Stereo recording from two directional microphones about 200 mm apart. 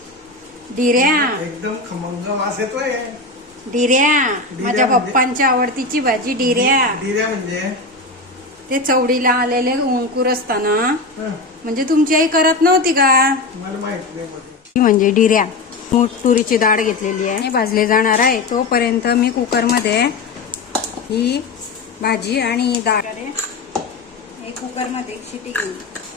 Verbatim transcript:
डिऱ्या एकदम खमंग वास येतोय. डिऱ्या माझ्या पप्पांची आवडतीची भाजी डिऱ्या. डिऱ्या म्हणजे ते चवडीला आलेले अंकुर असताना म्हणजे तुमची आई करत नव्हती का? मला माहित नाही. म्हणजे डिऱ्या मूठ तुरीची डाळ घेतलेली आहे, भाजले जाणार आहे. तोपर्यंत मी कुकर मध्ये ही भाजी आणि डाळ हे कुकर मध्ये शिटी घेईन.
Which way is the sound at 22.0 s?
55° left (ahead or behind).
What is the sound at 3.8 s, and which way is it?
A woman's voice, 40° right (ahead or behind).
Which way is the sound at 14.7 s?
45° left (ahead or behind).